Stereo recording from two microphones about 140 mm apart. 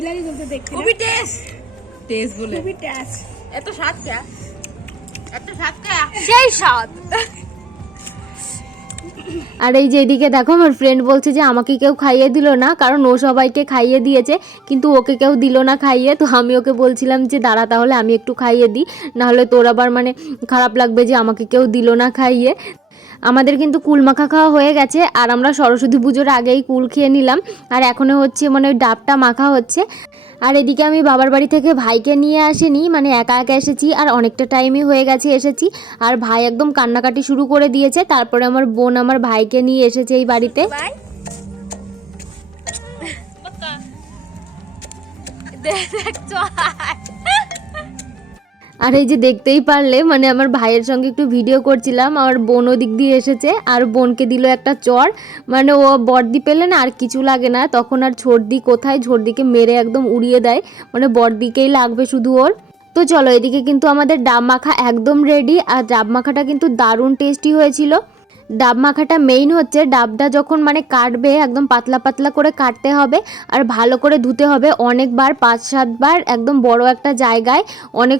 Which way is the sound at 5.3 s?
30° left (ahead or behind).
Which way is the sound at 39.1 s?
35° right (ahead or behind).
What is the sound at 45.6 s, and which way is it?
Speech, centre (ahead or behind).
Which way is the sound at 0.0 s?
75° left (ahead or behind).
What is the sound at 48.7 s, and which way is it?
A woman's voice, 30° right (ahead or behind).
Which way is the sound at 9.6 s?
30° right (ahead or behind).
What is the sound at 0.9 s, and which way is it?
Speech, 55° left (ahead or behind).